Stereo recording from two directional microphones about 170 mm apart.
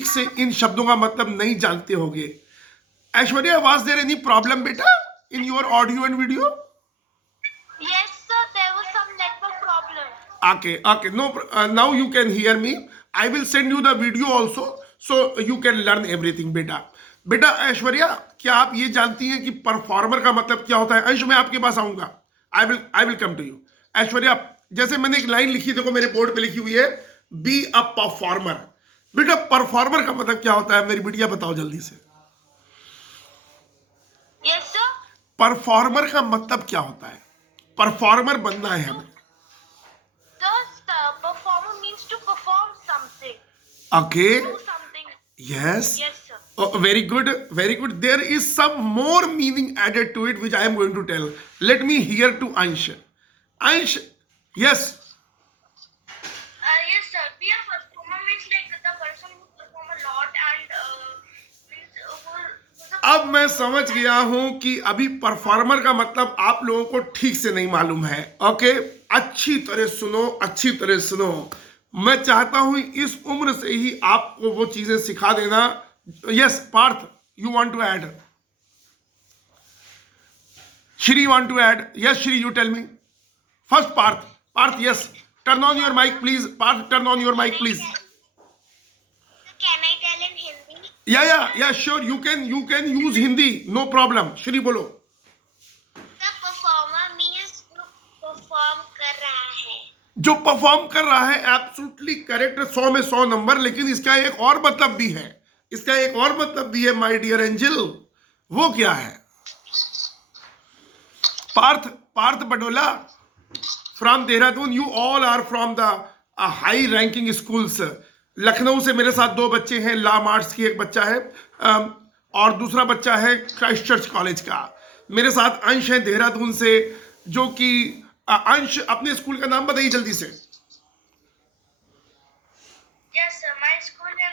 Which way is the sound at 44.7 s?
40° right (ahead or behind).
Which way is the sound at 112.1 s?
5° left (ahead or behind).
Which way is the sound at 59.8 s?
40° right (ahead or behind).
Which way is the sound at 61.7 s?
45° right (ahead or behind).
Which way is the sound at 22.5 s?
5° left (ahead or behind).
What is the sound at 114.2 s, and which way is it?
A man's voice, 5° left (ahead or behind).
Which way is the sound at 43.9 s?
5° left (ahead or behind).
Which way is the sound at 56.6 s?
45° right (ahead or behind).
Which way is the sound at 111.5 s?
5° left (ahead or behind).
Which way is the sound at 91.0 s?
10° left (ahead or behind).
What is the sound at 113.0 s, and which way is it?
Clicking, 45° right (ahead or behind).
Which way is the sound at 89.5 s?
40° right (ahead or behind).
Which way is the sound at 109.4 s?
45° right (ahead or behind).